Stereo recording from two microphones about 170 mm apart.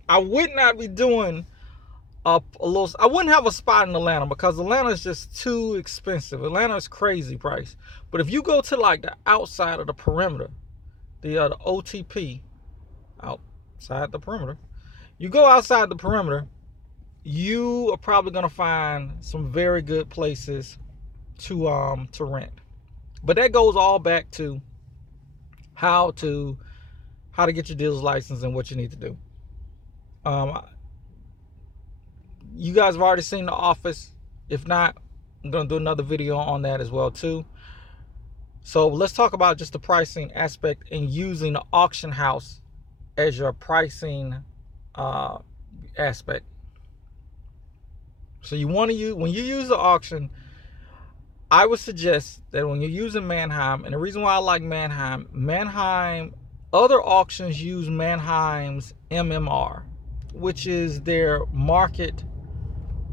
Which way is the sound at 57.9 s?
35° left (ahead or behind).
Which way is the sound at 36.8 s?
45° left (ahead or behind).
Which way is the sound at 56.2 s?
50° left (ahead or behind).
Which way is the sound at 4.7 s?
25° left (ahead or behind).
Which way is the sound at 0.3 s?
40° left (ahead or behind).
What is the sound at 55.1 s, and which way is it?
A man's voice, 45° left (ahead or behind).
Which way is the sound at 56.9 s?
50° left (ahead or behind).